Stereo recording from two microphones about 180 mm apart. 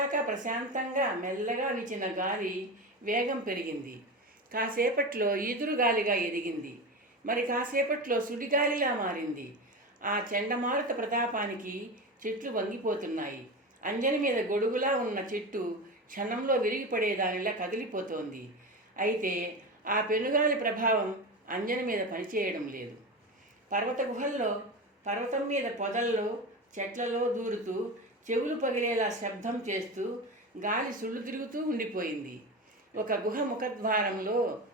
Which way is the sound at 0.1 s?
45° right (ahead or behind).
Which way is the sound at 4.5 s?
55° right (ahead or behind).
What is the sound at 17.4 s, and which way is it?
Speech, 50° right (ahead or behind).